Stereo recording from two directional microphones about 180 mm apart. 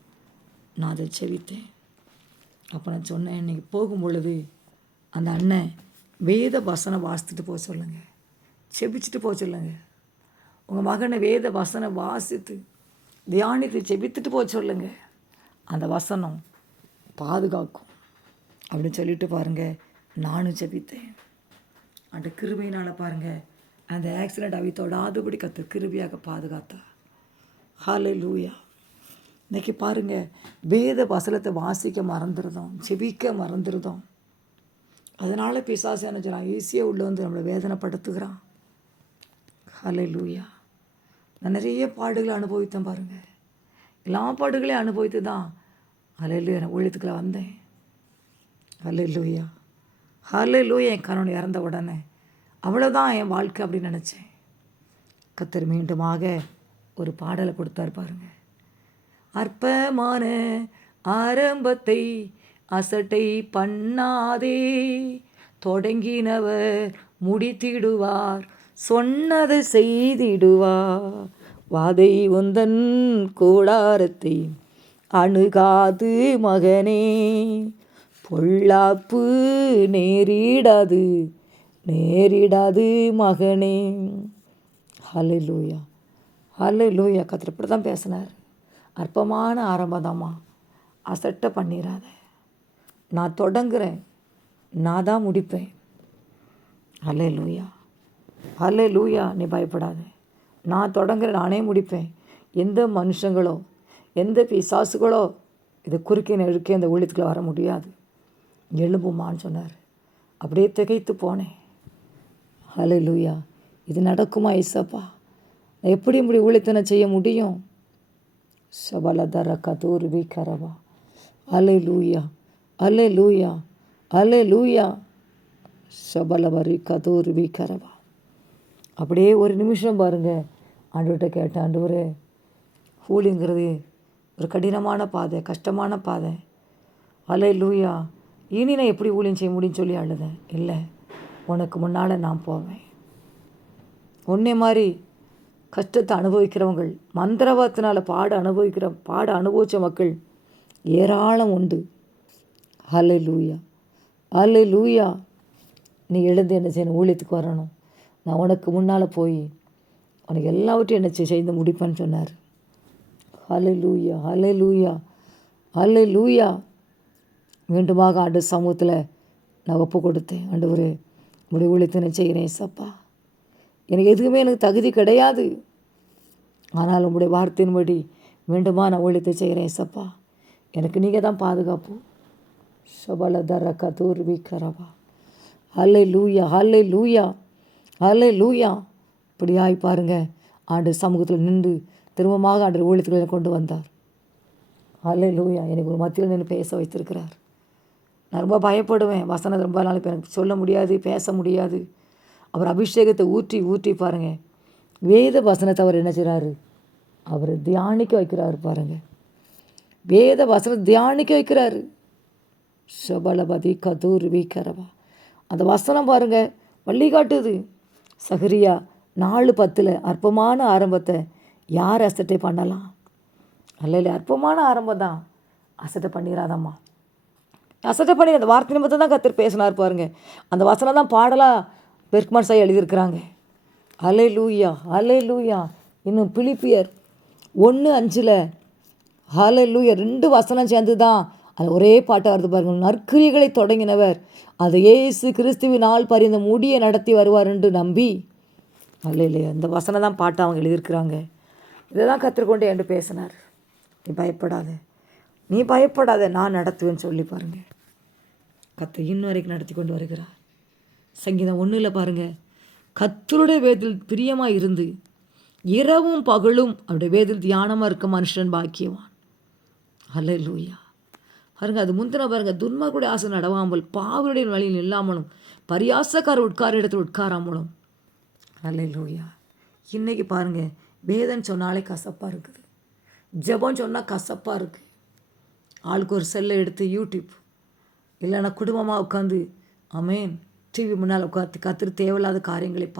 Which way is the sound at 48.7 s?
15° right (ahead or behind).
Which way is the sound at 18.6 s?
40° right (ahead or behind).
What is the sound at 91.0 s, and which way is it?
Speech, 5° right (ahead or behind).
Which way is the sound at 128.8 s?
5° left (ahead or behind).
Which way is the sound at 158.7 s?
10° left (ahead or behind).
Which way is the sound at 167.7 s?
20° left (ahead or behind).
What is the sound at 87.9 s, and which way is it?
A woman's voice, 25° left (ahead or behind).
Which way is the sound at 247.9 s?
20° left (ahead or behind).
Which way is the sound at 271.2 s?
25° right (ahead or behind).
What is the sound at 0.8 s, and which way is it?
Speech, 30° right (ahead or behind).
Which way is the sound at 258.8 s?
35° right (ahead or behind).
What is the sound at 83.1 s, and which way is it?
Music, 15° left (ahead or behind).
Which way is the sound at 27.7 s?
30° right (ahead or behind).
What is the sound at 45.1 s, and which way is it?
Mantra, 10° right (ahead or behind).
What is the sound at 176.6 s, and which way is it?
Speech, 20° left (ahead or behind).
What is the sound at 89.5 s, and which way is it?
Speech, centre (ahead or behind).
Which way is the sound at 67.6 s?
10° right (ahead or behind).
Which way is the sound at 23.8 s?
60° right (ahead or behind).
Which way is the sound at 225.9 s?
10° right (ahead or behind).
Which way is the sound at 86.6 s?
10° left (ahead or behind).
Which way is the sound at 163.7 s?
10° left (ahead or behind).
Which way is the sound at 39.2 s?
15° right (ahead or behind).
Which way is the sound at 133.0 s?
Centre (ahead or behind).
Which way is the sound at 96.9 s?
10° right (ahead or behind).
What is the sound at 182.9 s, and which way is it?
A man's voice, 15° left (ahead or behind).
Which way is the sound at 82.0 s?
35° left (ahead or behind).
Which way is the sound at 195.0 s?
15° left (ahead or behind).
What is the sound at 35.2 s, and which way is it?
Speech, 25° right (ahead or behind).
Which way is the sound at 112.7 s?
15° left (ahead or behind).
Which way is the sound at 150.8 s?
15° left (ahead or behind).